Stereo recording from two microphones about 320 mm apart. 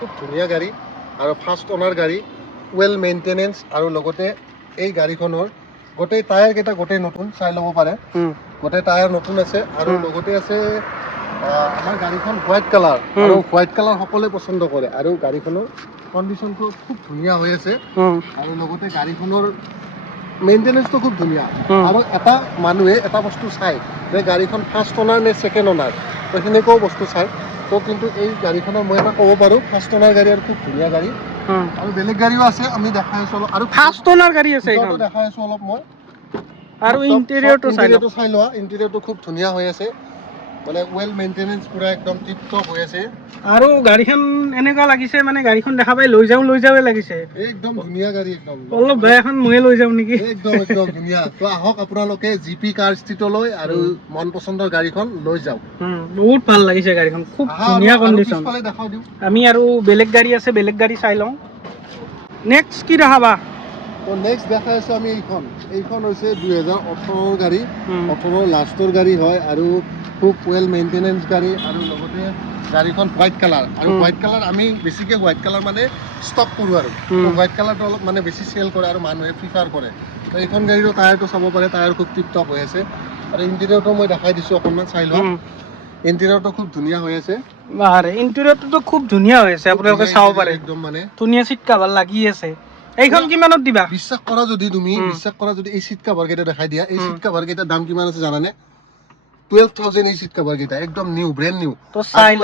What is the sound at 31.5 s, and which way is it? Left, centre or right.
Speech, centre.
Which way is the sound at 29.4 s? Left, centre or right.
Left.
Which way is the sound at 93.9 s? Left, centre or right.
Centre.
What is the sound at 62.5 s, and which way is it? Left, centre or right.
Speech, centre.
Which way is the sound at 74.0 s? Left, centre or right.
Right.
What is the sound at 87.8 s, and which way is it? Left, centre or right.
Speech, centre.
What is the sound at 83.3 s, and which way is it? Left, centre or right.
Speech, right.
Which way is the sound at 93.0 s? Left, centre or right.
Centre.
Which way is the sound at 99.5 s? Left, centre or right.
Centre.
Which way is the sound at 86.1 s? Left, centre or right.
Right.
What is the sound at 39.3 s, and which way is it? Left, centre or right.
Speech, centre.